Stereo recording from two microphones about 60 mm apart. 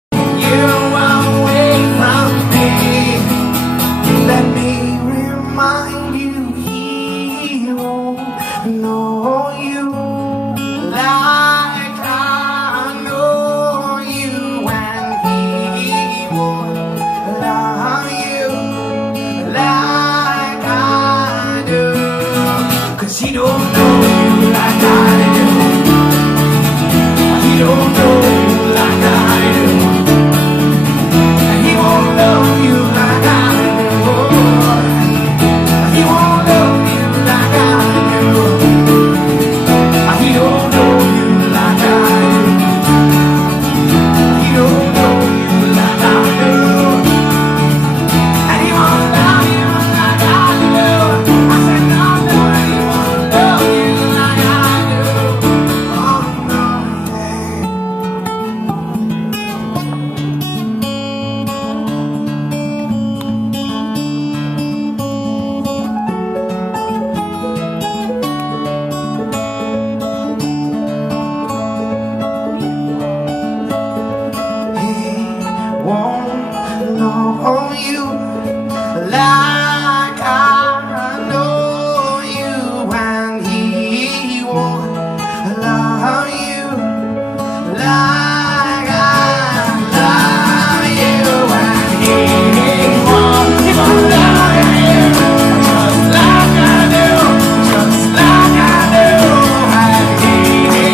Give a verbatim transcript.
You are away from me. Let me remind you, hero, know you like I know you, and he won't love you like I do, 'cause he don't know you like I do. He don't know you like I do, and he won't love you like I do. He won't love you like I do. He don't know you like I do. He don't know you like I do, and he won't love you like I do. I said no, no, he won't love you like I do. Oh no, yeah. He won't know you like I know you, and he won't love you like I love you, and he won't, he won't love you just like I do, just like I do, and he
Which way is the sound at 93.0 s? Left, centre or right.
Centre.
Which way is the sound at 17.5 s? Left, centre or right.
Left.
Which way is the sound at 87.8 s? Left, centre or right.
Centre.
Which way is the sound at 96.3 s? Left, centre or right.
Centre.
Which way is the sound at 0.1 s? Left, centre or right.
Left.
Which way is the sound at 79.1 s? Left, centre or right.
Centre.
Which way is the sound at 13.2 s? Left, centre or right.
Left.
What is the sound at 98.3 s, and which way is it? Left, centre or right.
Music, centre.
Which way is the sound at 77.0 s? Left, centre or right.
Centre.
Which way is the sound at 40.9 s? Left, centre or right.
Left.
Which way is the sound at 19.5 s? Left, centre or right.
Left.